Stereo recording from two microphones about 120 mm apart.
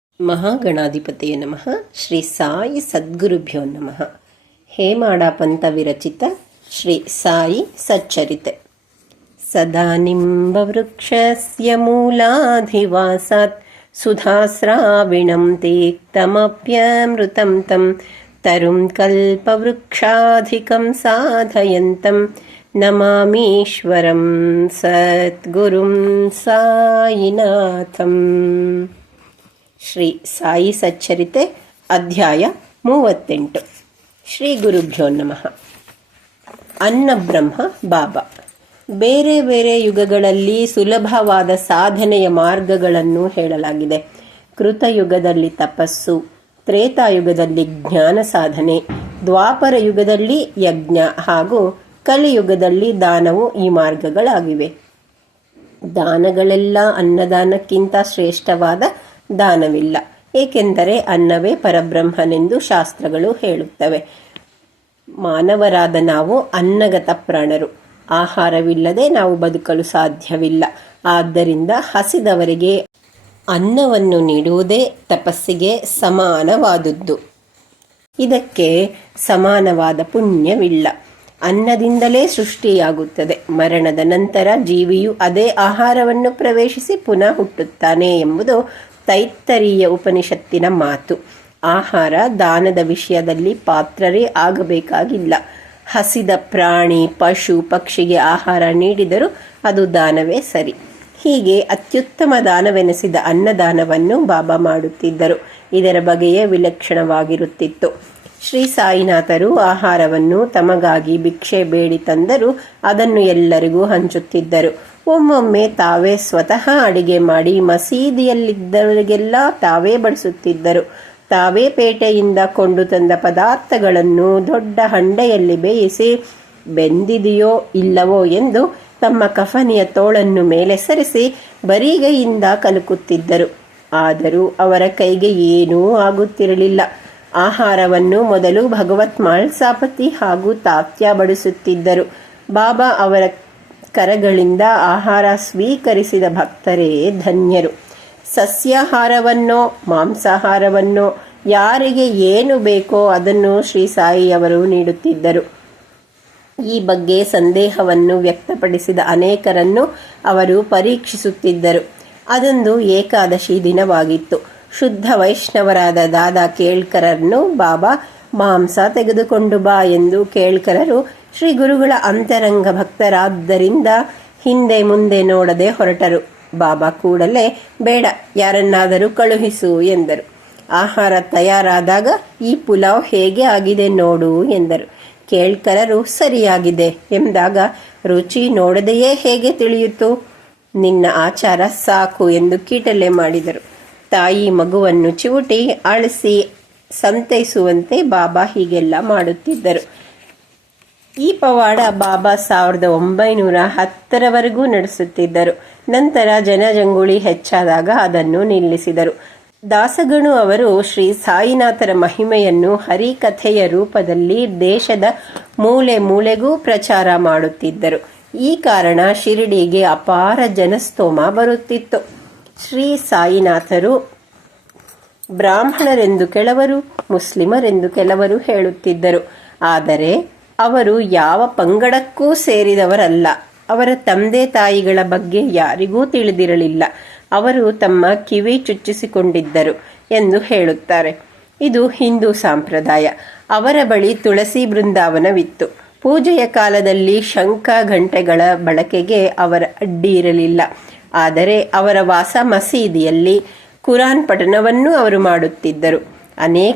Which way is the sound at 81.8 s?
40° right (ahead or behind).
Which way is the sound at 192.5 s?
40° right (ahead or behind).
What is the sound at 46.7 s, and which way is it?
A woman's voice, 25° right (ahead or behind).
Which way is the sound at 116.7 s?
25° right (ahead or behind).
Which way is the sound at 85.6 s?
25° right (ahead or behind).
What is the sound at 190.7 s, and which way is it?
Speech, 35° right (ahead or behind).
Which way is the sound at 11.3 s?
15° left (ahead or behind).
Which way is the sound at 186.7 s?
30° right (ahead or behind).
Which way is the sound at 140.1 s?
25° right (ahead or behind).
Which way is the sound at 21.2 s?
25° right (ahead or behind).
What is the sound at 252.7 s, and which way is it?
A woman's voice, 65° right (ahead or behind).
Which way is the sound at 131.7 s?
90° right.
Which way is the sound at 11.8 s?
40° right (ahead or behind).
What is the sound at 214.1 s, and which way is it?
Speech, 20° left (ahead or behind).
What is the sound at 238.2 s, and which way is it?
Speech, 65° right (ahead or behind).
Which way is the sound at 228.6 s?
15° left (ahead or behind).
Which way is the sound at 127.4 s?
25° right (ahead or behind).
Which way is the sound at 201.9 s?
25° right (ahead or behind).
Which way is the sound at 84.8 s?
55° right (ahead or behind).